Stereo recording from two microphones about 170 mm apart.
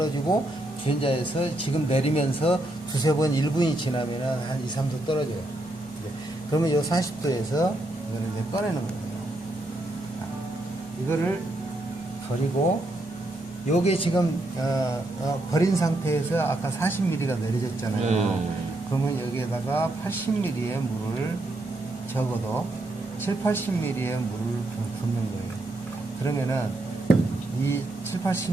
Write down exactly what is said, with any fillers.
떨어지고 주행자에서 지금 내리면서 두세 번 일 분이 지나면은 한 이, 삼 도 떨어져요. 그러면 이 사십 도에서 이거를 이제 꺼내는 거예요. 이거를 버리고, 요게 지금, 어, 어, 버린 상태에서 아까 사십 밀리리터가 내려졌잖아요. 네. 그러면 여기에다가 팔십 밀리리터의 물을 적어도 칠, 팔십 밀리리터의 물을 붓는 거예요. 그러면은 이 칠, 팔십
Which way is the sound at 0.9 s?
30° left (ahead or behind).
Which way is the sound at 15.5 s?
20° left (ahead or behind).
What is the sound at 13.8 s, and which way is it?
Speech, 35° left (ahead or behind).